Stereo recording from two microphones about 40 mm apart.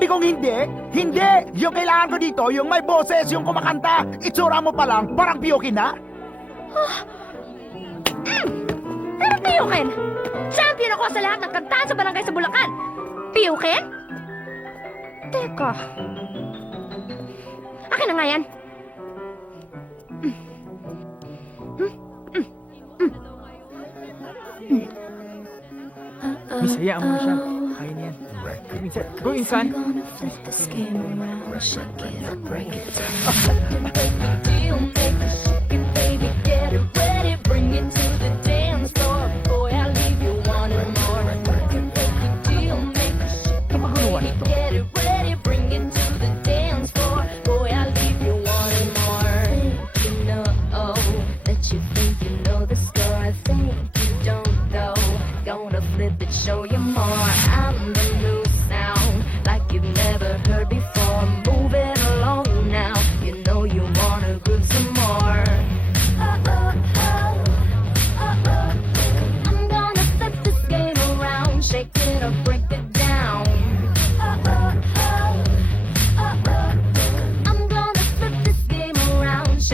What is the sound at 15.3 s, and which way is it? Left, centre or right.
Music, left.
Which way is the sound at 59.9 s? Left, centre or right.
Left.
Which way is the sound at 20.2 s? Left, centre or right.
Left.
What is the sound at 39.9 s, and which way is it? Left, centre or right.
Music, left.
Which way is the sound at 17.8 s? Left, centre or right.
Left.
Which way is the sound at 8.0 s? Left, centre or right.
Left.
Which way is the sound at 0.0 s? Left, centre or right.
Left.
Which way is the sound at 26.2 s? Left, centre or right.
Left.